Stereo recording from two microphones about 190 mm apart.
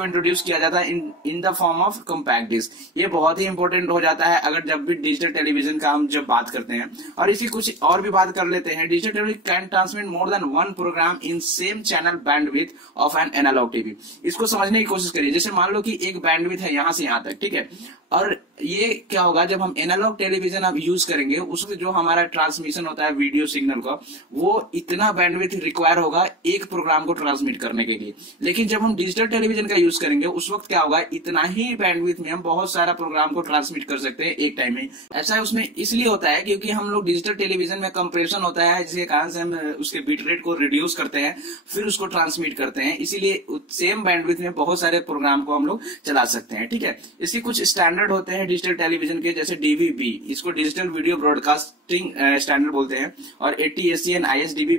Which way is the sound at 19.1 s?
30° right (ahead or behind).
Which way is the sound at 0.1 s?
25° right (ahead or behind).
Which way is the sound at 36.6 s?
35° right (ahead or behind).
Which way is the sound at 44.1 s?
35° right (ahead or behind).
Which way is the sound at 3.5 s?
30° right (ahead or behind).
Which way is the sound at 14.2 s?
15° right (ahead or behind).